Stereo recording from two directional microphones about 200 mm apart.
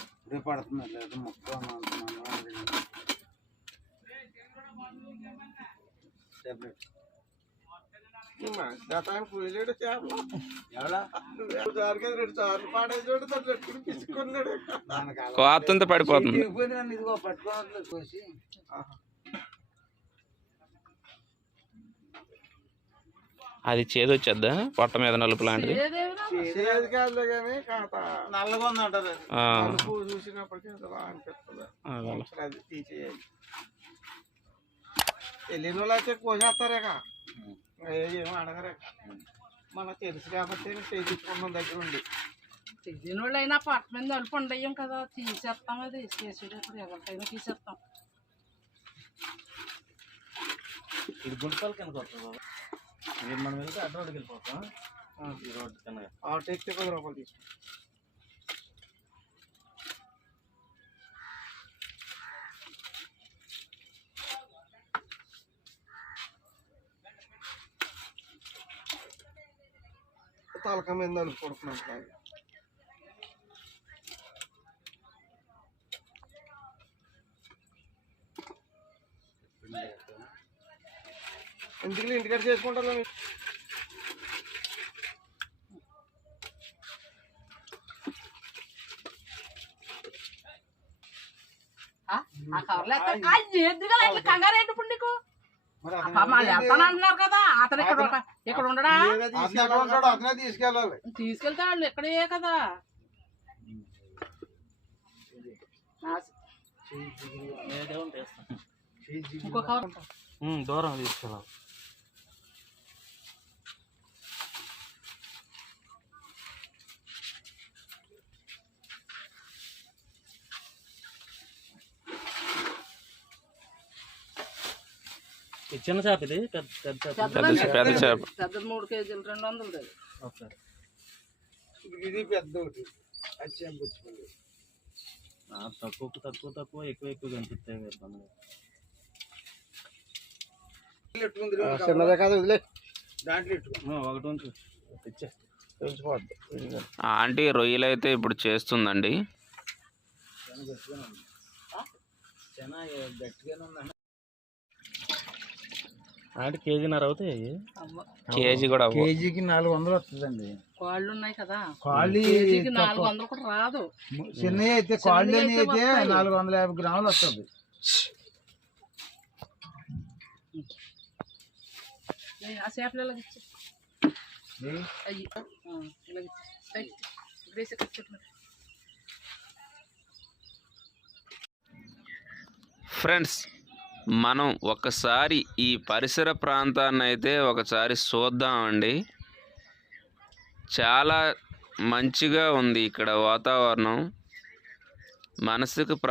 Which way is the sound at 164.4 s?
35° left (ahead or behind).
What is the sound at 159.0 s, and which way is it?
A man's voice, 55° left (ahead or behind).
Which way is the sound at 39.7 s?
25° right (ahead or behind).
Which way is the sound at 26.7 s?
25° right (ahead or behind).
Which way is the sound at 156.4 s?
35° right (ahead or behind).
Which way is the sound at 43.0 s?
10° right (ahead or behind).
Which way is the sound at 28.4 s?
20° left (ahead or behind).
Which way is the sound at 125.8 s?
25° right (ahead or behind).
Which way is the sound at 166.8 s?
25° left (ahead or behind).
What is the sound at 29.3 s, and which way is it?
Speech, 5° left (ahead or behind).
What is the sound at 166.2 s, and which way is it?
A man's voice, 50° left (ahead or behind).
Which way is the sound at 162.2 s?
30° left (ahead or behind).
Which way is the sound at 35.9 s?
30° right (ahead or behind).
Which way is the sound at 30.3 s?
25° right (ahead or behind).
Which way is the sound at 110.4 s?
5° right (ahead or behind).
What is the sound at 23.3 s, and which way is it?
Speech, 5° left (ahead or behind).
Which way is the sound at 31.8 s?
5° left (ahead or behind).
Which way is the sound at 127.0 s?
5° left (ahead or behind).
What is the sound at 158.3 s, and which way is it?
Speech, 10° left (ahead or behind).